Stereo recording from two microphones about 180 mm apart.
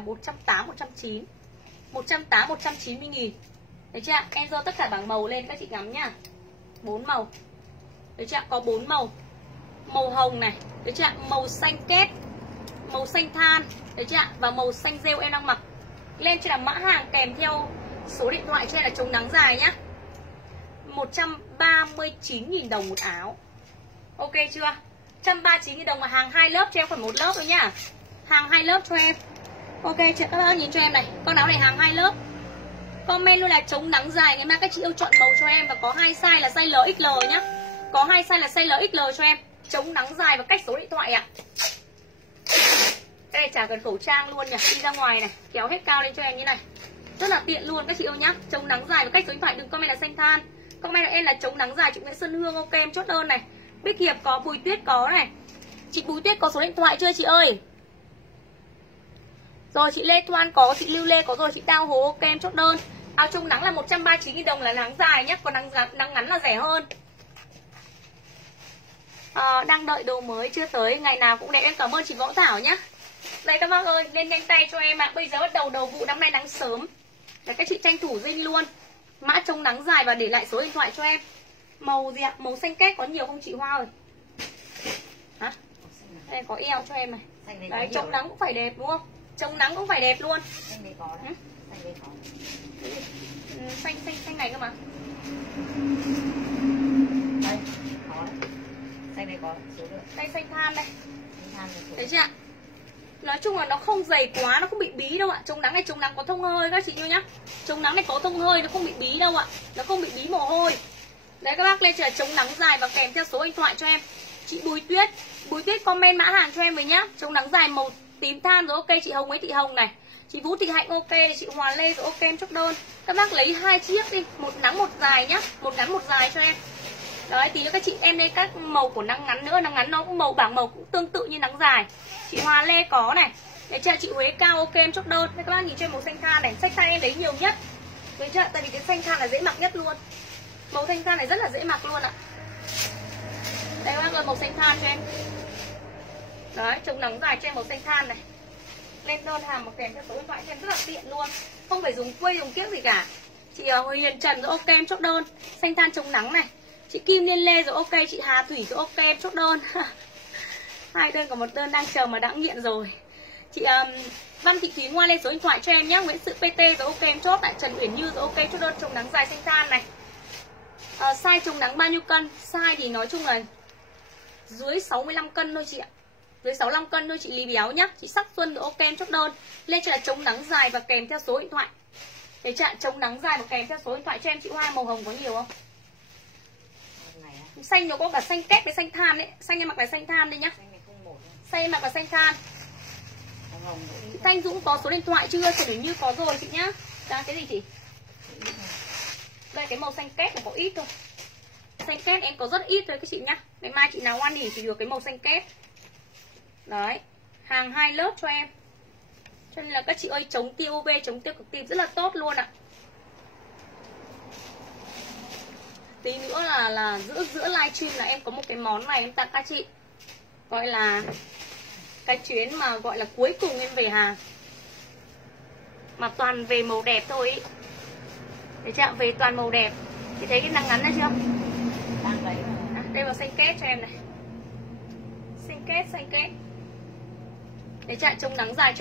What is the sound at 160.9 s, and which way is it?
A woman's voice, 20° left (ahead or behind).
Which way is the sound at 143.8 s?
15° left (ahead or behind).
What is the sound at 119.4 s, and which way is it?
A woman's voice, 15° left (ahead or behind).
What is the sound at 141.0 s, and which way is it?
A woman's voice, 15° left (ahead or behind).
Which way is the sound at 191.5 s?
15° left (ahead or behind).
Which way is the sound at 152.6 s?
15° left (ahead or behind).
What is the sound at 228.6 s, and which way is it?
A woman's voice, 10° left (ahead or behind).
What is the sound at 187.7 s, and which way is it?
A woman's voice, 15° left (ahead or behind).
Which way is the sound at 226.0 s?
5° left (ahead or behind).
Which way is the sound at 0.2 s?
15° left (ahead or behind).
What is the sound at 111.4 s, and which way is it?
A woman's voice, 15° left (ahead or behind).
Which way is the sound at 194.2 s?
20° left (ahead or behind).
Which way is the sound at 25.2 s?
15° left (ahead or behind).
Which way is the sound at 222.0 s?
20° left (ahead or behind).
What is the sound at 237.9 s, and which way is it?
A woman's voice, 15° left (ahead or behind).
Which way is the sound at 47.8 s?
15° left (ahead or behind).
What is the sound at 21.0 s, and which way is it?
A woman's voice, 15° left (ahead or behind).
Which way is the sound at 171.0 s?
15° left (ahead or behind).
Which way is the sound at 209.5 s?
15° left (ahead or behind).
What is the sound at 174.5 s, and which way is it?
A woman's voice, 15° left (ahead or behind).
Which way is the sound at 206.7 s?
10° left (ahead or behind).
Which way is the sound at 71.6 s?
20° left (ahead or behind).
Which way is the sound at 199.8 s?
15° left (ahead or behind).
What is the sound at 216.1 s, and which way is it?
A woman's voice, 20° left (ahead or behind).